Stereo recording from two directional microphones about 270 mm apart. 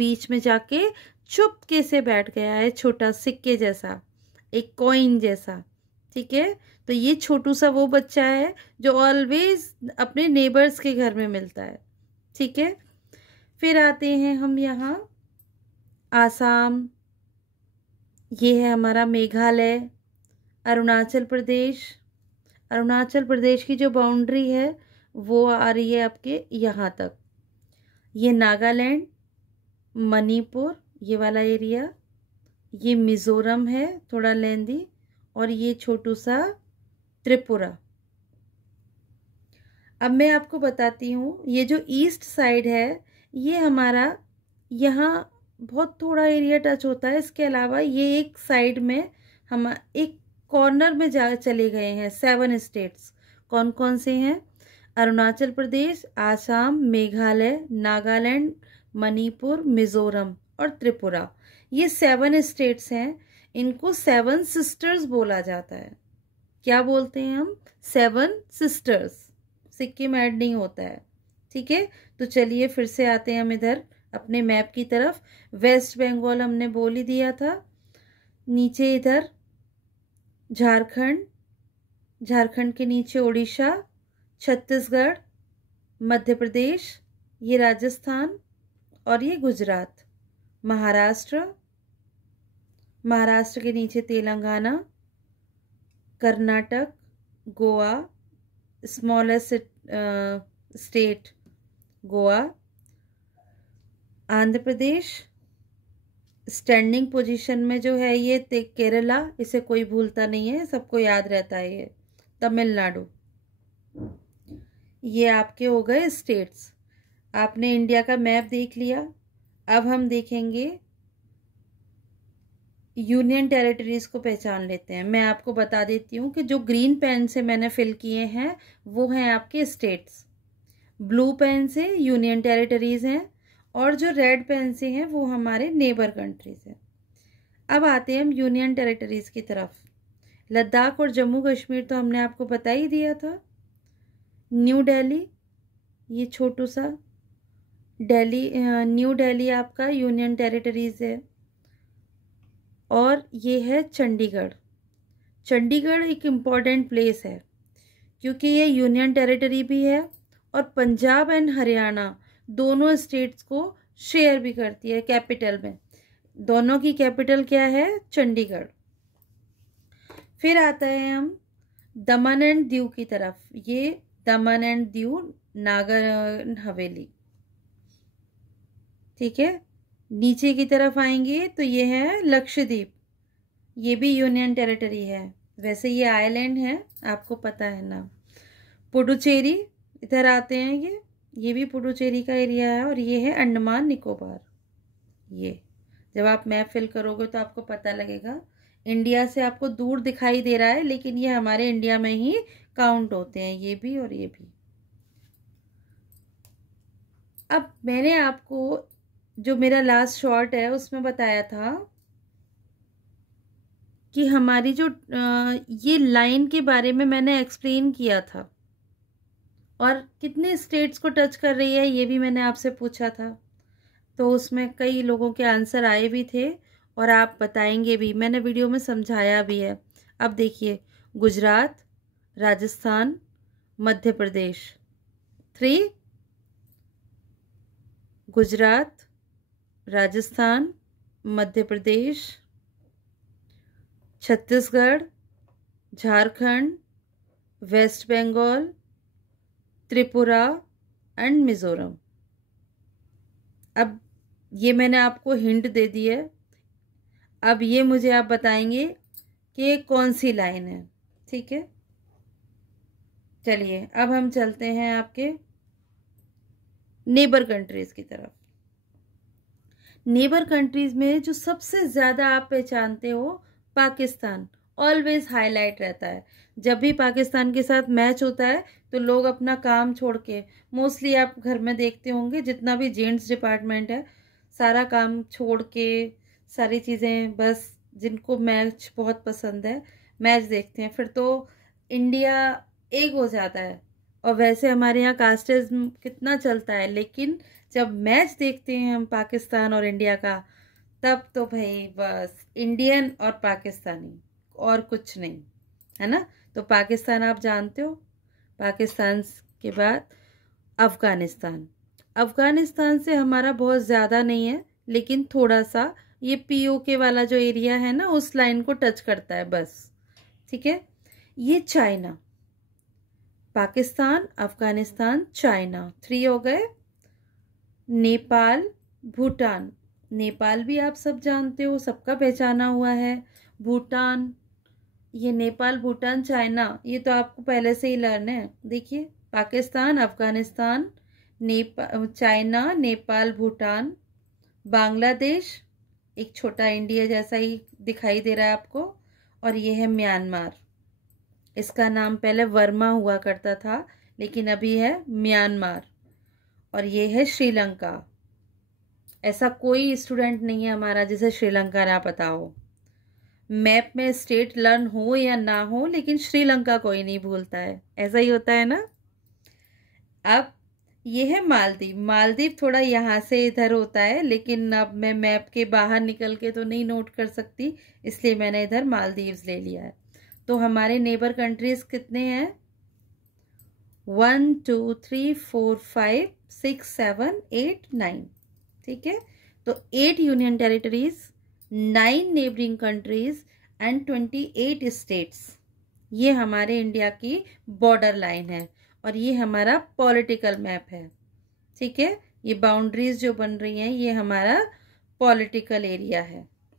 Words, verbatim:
बीच में जाके चुपके से बैठ गया है, छोटा सिक्के जैसा, एक कॉइन जैसा। ठीक है, तो ये छोटू सा वो बच्चा है जो ऑलवेज अपने नेबर्स के घर में मिलता है। ठीक है, फिर आते हैं हम यहाँ आसाम, ये है हमारा मेघालय, अरुणाचल प्रदेश। अरुणाचल प्रदेश की जो बाउंड्री है वो आ रही है आपके यहाँ तक। ये नागालैंड, मणिपुर ये वाला एरिया, ये मिज़ोरम है थोड़ा लेंदी, और ये छोटू सा त्रिपुरा। अब मैं आपको बताती हूँ, ये जो ईस्ट साइड है ये हमारा यहाँ बहुत थोड़ा एरिया टच होता है। इसके अलावा ये एक साइड में हम एक कॉर्नर में जा चले गए हैं। सेवन स्टेट्स कौन कौन से हैं? अरुणाचल प्रदेश, आसाम, मेघालय, नागालैंड, मणिपुर, मिज़ोरम और त्रिपुरा। ये सेवन स्टेट्स हैं। इनको सेवन सिस्टर्स बोला जाता है। क्या बोलते हैं हम? Seven sisters. सिक्किम ऐड नहीं होता है। ठीक है, तो चलिए फिर से आते हैं हम इधर अपने मैप की तरफ। वेस्ट बंगाल हमने बोल ही दिया था। नीचे इधर झारखंड, झारखंड के नीचे उड़ीसा, छत्तीसगढ़, मध्य प्रदेश, ये राजस्थान और ये गुजरात, महाराष्ट्र, महाराष्ट्र के नीचे Telangana, Karnataka, Goa, smallest state Goa, Andhra Pradesh, standing position में जो है ये केरला, इसे कोई भूलता नहीं है, सबको याद रहता है ये, तमिलनाडु। ये आपके हो गए स्टेट्स। आपने इंडिया का मैप देख लिया। अब हम देखेंगे यूनियन टेरिटरीज को पहचान लेते हैं। मैं आपको बता देती हूँ कि जो ग्रीन पेन से मैंने फिल किए हैं वो हैं आपके स्टेट्स, ब्लू पेन से यूनियन टेरिटरीज हैं, और जो रेड पेन से हैं वो हमारे नेबर कंट्रीज हैं। अब आते हैं हम यूनियन टेरिटरीज की तरफ। लद्दाख और जम्मू कश्मीर तो हमने आपको बता ही दिया था। न्यू दिल्ली, ये छोटू सा दिल्ली, न्यू दिल्ली आपका यूनियन टेरिटरीज है। और ये है चंडीगढ़। चंडीगढ़ एक इम्पॉर्टेंट प्लेस है क्योंकि ये यूनियन टेरिटरी भी है और पंजाब एंड हरियाणा दोनों स्टेट्स को शेयर भी करती है कैपिटल में। दोनों की कैपिटल क्या है? चंडीगढ़। फिर आता है हम दमन एंड दीव की तरफ। ये दमन एंड दीव नागर हवेली। ठीक है, नीचे की तरफ आएंगे तो ये है लक्षद्वीप, ये भी यूनियन टेरिटरी है। वैसे ये आइलैंड है, आपको पता है ना। पुडुचेरी इधर आते हैं, ये ये भी पुडुचेरी का एरिया है। और ये है अंडमान निकोबार। ये जब आप मैप फिल करोगे तो आपको पता लगेगा। इंडिया से आपको दूर दिखाई दे रहा है लेकिन ये हमारे इंडिया में ही काउंट होते हैं, ये भी और ये भी। अब मैंने आपको जो मेरा लास्ट शॉर्ट है उसमें बताया था कि हमारी जो ये लाइन के बारे में मैंने एक्सप्लेन किया था। और कितने स्टेट्स को टच कर रही है ये भी मैंने आपसे पूछा था, तो उसमें कई लोगों के आंसर आए भी थे और आप बताएंगे भी, मैंने वीडियो में समझाया भी है। अब देखिए, Gujarat, Rajasthan, Madhya Pradesh. Three, Gujarat, Rajasthan, Madhya Pradesh, Chhattisgarh, Jharkhand, waste Bengal, Tripura and Mizoram. अब ये मैंने आपको हिंट दे दी है। अब ये मुझे आप बताएंगे कि कौन सी लाइन है, ठीक है। चलिए अब हम चलते हैं आपके नेबर कंट्रीज की तरफ। नेबर कंट्रीज में जो सबसे ज़्यादा आप पहचानते हो, पाकिस्तान ऑलवेज हाईलाइट रहता है। जब भी पाकिस्तान के साथ मैच होता है तो लोग अपना काम छोड़ के, मोस्टली आप घर में देखते होंगे जितना भी जेंट्स डिपार्टमेंट है, सारा काम छोड़ के सारी चीज़ें, बस जिनको मैच बहुत पसंद है मैच देखते हैं। फिर तो इंडिया एक हो जाता है। और वैसे हमारे यहाँ कास्टिज्म कितना चलता है, लेकिन जब मैच देखते हैं हम पाकिस्तान और इंडिया का, तब तो भाई बस इंडियन और पाकिस्तानी और कुछ नहीं, है ना। तो पाकिस्तान आप जानते हो, पाकिस्तान के बाद अफ़गानिस्तान। अफ़गानिस्तान से हमारा बहुत ज़्यादा नहीं है, लेकिन थोड़ा सा ये पीओके वाला जो एरिया है ना, उस लाइन को टच करता है बस, ठीक है। ये China, Pakistan, Afghanistan, China, three हो गए। नेपाल, भूटान। नेपाल भी आप सब जानते हो, सबका पहचाना हुआ है। भूटान, ये नेपाल, भूटान, चाइना, ये तो आपको पहले से ही लर्न है। देखिए, पाकिस्तान, अफ़गानिस्तान, नेपाल, चाइना, नेपाल, भूटान, बांग्लादेश, एक छोटा इंडिया जैसा ही दिखाई दे रहा है आपको, और ये है म्यांमार। इसका नाम पहले वर्मा हुआ करता था, लेकिन अभी है म्यांमार। और ये है श्रीलंका। ऐसा कोई स्टूडेंट नहीं है हमारा जिसे श्रीलंका ना पता हो। मैप में स्टेट लर्न हो या ना हो, लेकिन श्रीलंका कोई नहीं भूलता है, ऐसा ही होता है ना। अब ये है मालदीव। मालदीव थोड़ा यहाँ से इधर होता है, लेकिन अब मैं मैप के बाहर निकल के तो नहीं नोट कर सकती, इसलिए मैंने इधर मालदीव्स ले लिया है। तो हमारे नेबर कंट्रीज कितने हैं? One two three four five six seven eight nine, ठीक है। तो eight union territories, nine neighbouring countries and twenty eight states, ये हमारे इंडिया की बॉर्डर लाइन है और ये हमारा पॉलिटिकल मैप है, ठीक है। ये बाउंड्रीज जो बन रही हैं ये हमारा पॉलिटिकल एरिया है।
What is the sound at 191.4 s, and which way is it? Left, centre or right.
Speech, right.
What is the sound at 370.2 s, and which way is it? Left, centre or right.
Speech, right.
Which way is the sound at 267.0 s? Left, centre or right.
Right.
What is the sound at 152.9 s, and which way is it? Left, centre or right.
A woman's voice, right.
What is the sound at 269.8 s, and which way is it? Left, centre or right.
A woman's voice, right.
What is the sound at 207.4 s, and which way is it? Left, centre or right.
Speech, right.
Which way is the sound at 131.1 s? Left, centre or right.
Right.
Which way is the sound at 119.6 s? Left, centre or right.
Right.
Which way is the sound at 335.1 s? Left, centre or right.
Right.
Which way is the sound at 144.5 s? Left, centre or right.
Right.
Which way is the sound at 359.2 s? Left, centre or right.
Right.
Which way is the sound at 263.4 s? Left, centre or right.
Right.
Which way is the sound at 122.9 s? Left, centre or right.
Right.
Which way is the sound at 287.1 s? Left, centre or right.
Right.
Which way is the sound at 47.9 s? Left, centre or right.
Right.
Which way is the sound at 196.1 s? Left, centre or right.
Right.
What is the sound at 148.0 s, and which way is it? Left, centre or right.
A woman's voice, right.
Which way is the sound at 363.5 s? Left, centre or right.
Right.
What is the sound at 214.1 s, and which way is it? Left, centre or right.
Speech, right.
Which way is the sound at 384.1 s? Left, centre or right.
Right.